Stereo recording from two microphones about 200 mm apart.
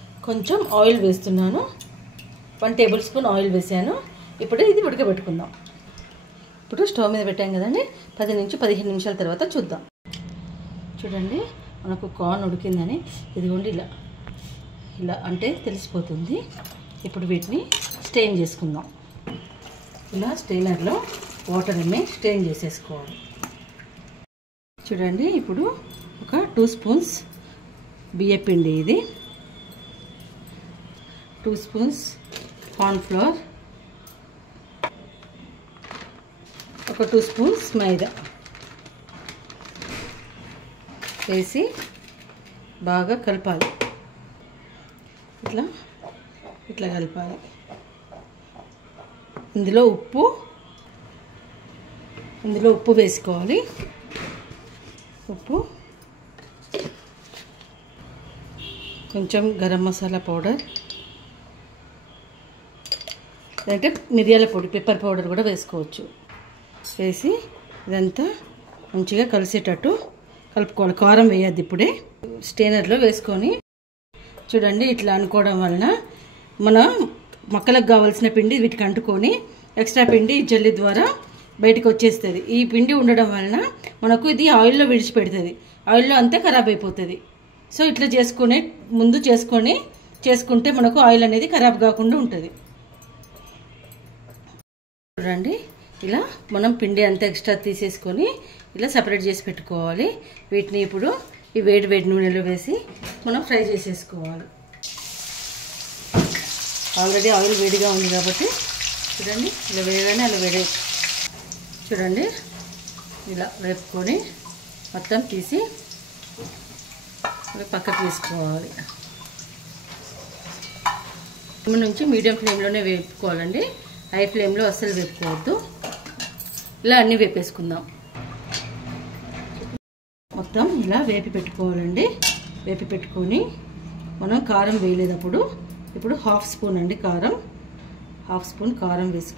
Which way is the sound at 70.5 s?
50° right (ahead or behind).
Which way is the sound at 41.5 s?
50° right (ahead or behind).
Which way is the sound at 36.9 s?
55° right (ahead or behind).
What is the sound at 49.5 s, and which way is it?
Speech, 50° right (ahead or behind).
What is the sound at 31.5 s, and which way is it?
Speech, 60° right (ahead or behind).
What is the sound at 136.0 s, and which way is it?
Speech, 55° right (ahead or behind).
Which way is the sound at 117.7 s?
55° right (ahead or behind).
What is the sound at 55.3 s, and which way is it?
Speech, 45° right (ahead or behind).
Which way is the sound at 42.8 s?
50° right (ahead or behind).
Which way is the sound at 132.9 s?
55° right (ahead or behind).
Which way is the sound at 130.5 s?
55° right (ahead or behind).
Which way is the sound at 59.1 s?
45° right (ahead or behind).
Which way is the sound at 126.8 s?
50° right (ahead or behind).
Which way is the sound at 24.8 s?
55° right (ahead or behind).